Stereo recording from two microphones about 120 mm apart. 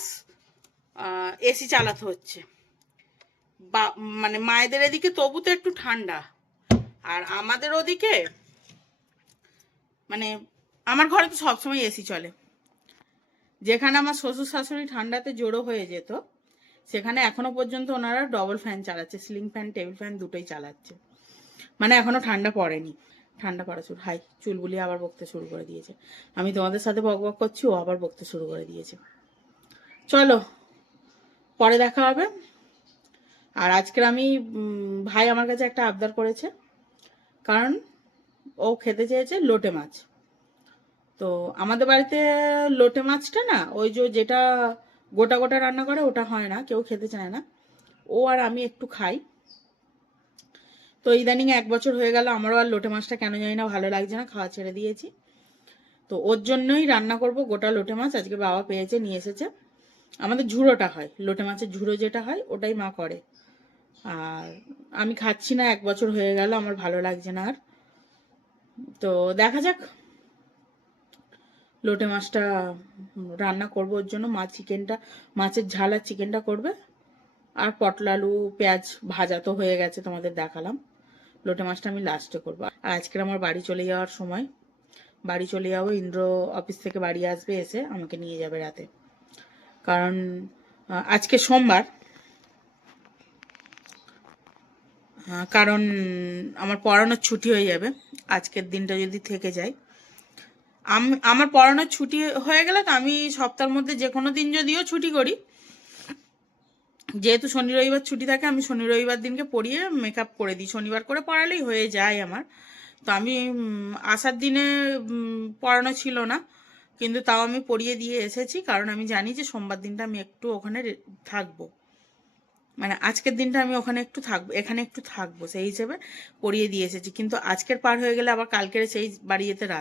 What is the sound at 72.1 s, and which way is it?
Speech, 50° right (ahead or behind).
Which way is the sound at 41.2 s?
60° right (ahead or behind).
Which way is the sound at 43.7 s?
55° right (ahead or behind).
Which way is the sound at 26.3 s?
55° right (ahead or behind).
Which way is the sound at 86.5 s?
15° right (ahead or behind).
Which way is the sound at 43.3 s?
45° right (ahead or behind).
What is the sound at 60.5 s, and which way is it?
Speech, 50° right (ahead or behind).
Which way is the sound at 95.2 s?
20° right (ahead or behind).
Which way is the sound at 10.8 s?
20° right (ahead or behind).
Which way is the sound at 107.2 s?
10° right (ahead or behind).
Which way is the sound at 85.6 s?
20° right (ahead or behind).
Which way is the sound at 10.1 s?
30° right (ahead or behind).